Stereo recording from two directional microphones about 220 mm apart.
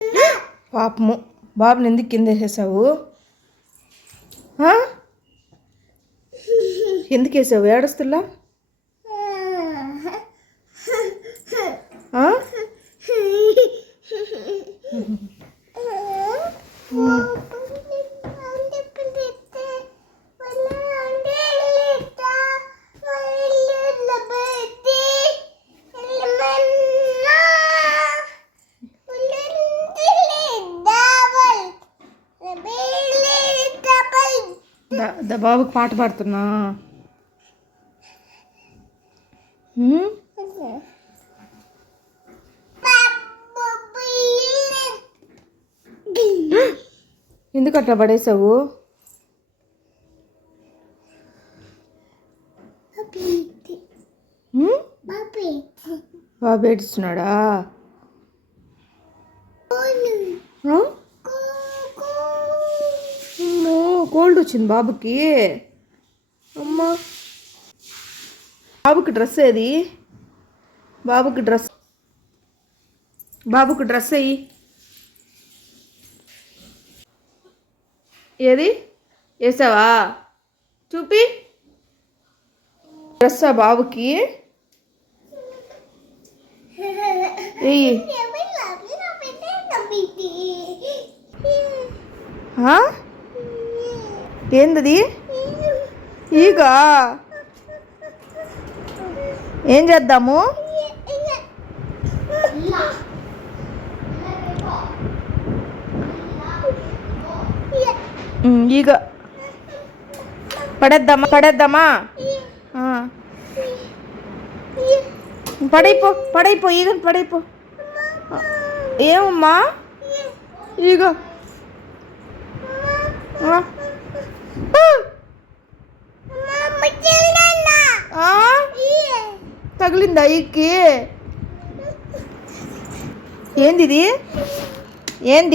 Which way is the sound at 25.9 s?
10° right (ahead or behind).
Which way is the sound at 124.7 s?
15° left (ahead or behind).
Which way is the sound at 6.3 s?
10° right (ahead or behind).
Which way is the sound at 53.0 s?
10° right (ahead or behind).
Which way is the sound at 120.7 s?
15° left (ahead or behind).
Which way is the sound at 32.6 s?
10° right (ahead or behind).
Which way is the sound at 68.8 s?
Centre (ahead or behind).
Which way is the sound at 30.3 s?
15° right (ahead or behind).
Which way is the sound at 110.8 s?
Centre (ahead or behind).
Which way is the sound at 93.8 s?
15° right (ahead or behind).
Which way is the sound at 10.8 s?
15° right (ahead or behind).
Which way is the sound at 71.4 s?
10° right (ahead or behind).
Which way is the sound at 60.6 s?
15° right (ahead or behind).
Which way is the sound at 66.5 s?
20° right (ahead or behind).